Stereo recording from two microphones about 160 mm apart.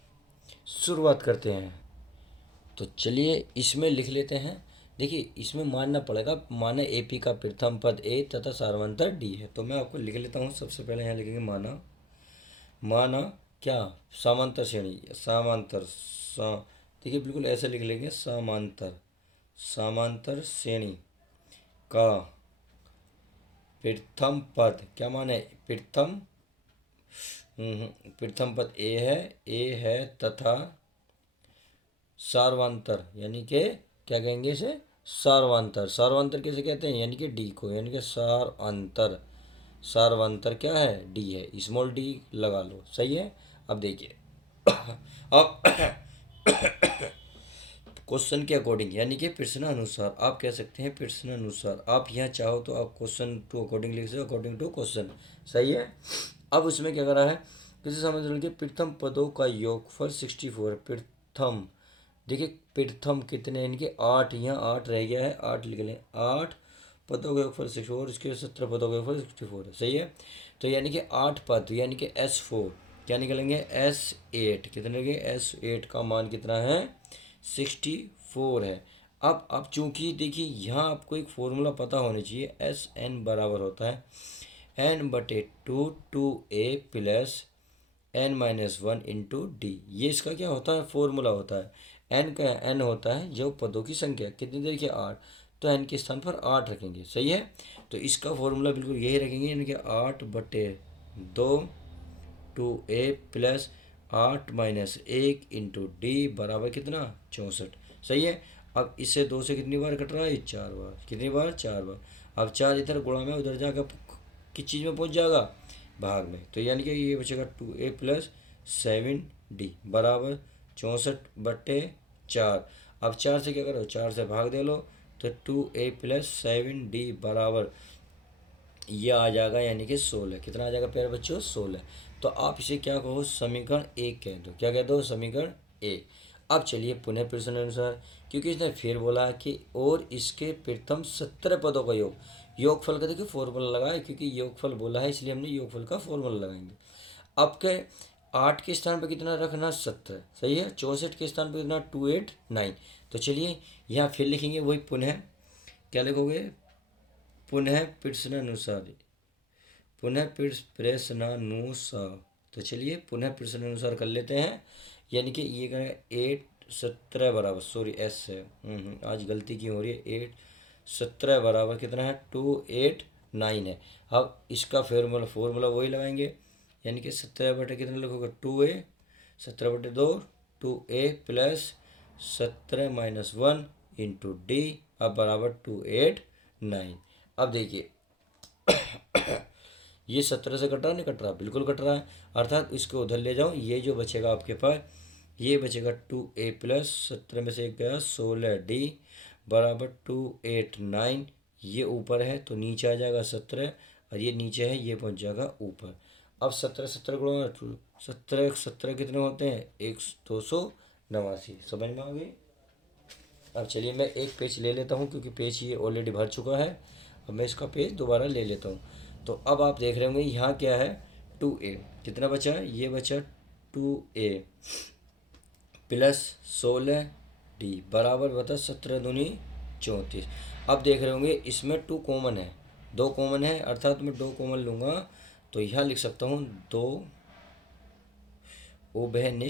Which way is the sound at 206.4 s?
30° left (ahead or behind).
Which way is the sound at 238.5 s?
50° left (ahead or behind).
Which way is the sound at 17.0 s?
40° left (ahead or behind).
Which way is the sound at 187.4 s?
30° left (ahead or behind).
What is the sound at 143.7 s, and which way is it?
Speech, 35° left (ahead or behind).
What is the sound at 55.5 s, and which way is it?
Speech, 25° left (ahead or behind).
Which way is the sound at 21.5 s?
50° left (ahead or behind).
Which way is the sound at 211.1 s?
20° left (ahead or behind).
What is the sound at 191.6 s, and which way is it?
Speech, 40° left (ahead or behind).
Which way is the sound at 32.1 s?
45° left (ahead or behind).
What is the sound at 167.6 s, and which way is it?
Speech, 50° left (ahead or behind).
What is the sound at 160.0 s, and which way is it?
Speech, 65° left (ahead or behind).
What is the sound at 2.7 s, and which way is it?
Speech, 35° left (ahead or behind).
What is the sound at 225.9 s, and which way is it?
Speech, 50° left (ahead or behind).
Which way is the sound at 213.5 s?
35° left (ahead or behind).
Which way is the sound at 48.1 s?
45° left (ahead or behind).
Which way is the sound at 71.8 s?
35° left (ahead or behind).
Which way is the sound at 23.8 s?
50° left (ahead or behind).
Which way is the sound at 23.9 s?
45° left (ahead or behind).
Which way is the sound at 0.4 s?
35° left (ahead or behind).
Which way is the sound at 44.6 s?
35° left (ahead or behind).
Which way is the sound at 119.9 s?
55° left (ahead or behind).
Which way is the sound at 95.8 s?
35° left (ahead or behind).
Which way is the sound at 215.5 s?
30° left (ahead or behind).